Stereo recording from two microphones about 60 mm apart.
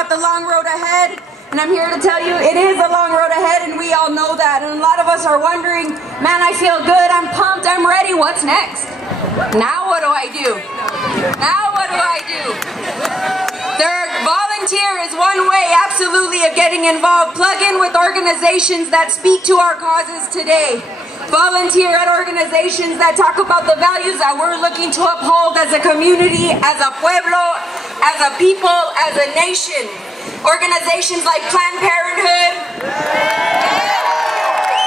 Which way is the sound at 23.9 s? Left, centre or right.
Centre.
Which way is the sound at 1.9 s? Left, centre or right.
Right.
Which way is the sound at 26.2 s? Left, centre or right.
Right.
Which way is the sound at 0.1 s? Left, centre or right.
Right.